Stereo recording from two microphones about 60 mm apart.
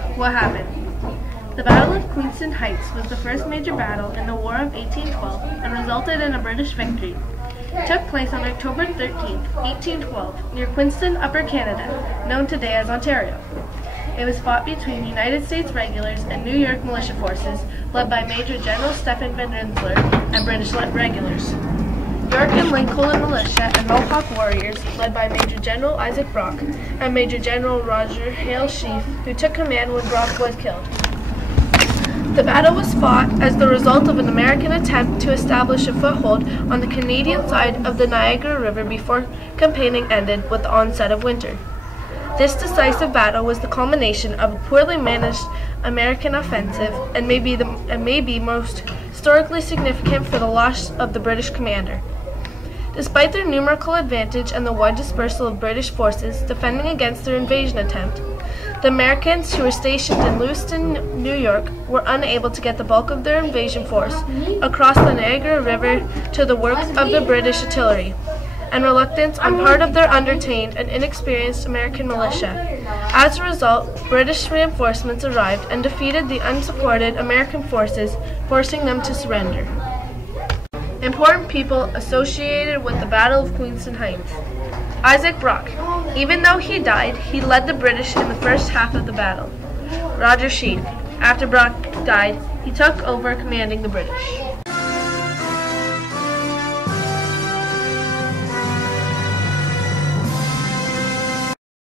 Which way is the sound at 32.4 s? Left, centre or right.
Centre.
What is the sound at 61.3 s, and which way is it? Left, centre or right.
A woman's voice, centre.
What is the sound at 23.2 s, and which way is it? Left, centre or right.
Speech, left.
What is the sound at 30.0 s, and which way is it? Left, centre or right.
Speech, left.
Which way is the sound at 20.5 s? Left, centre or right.
Centre.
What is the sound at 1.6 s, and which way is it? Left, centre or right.
A woman's voice, centre.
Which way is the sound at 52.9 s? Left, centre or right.
Centre.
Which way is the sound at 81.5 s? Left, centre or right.
Centre.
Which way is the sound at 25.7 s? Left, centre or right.
Centre.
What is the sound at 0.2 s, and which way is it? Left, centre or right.
Speech, centre.